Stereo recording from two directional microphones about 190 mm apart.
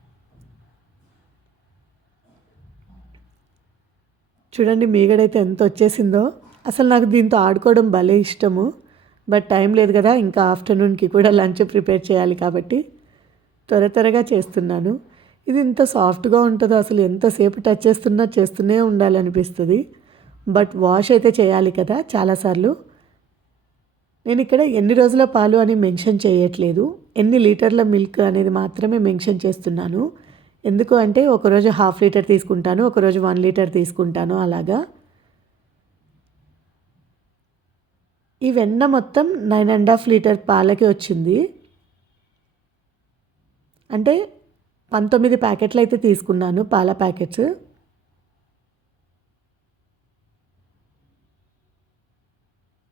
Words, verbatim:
చూడండి మీగడైతే ఎంత వచ్చేసిందో. అసలు నాకు దీంతో ఆడుకోవడం భలే ఇష్టము. బట్ టైం లేదు కదా, ఇంకా ఆఫ్టర్నూన్కి కూడా లంచ్ ప్రిపేర్ చేయాలి కాబట్టి త్వర త్వరగా చేస్తున్నాను. ఇది ఇంత సాఫ్ట్గా ఉంటుందో అసలు ఎంతసేపు టచ్ చేస్తున్నా చేస్తూనే ఉండాలనిపిస్తుంది. బట్ వాష్ అయితే చేయాలి కదా చాలాసార్లు. నేను ఇక్కడ ఎన్ని రోజుల పాలు అని మెన్షన్ చేయట్లేదు, ఎన్ని లీటర్ల మిల్క్ అనేది మాత్రమే మెన్షన్ చేస్తున్నాను. ఎందుకు అంటే ఒకరోజు హాఫ్ లీటర్ తీసుకుంటాను, ఒకరోజు వన్ లీటర్ తీసుకుంటాను అలాగా. ఈ వెన్న మొత్తం నైన్ అండ్ హాఫ్ లీటర్ పాలకి వచ్చింది. అంటే పంతొమ్మిది ప్యాకెట్లు అయితే తీసుకున్నాను పాల ప్యాకెట్స్.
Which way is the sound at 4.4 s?
30° right (ahead or behind).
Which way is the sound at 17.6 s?
30° right (ahead or behind).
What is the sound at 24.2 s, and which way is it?
A woman's voice, 30° right (ahead or behind).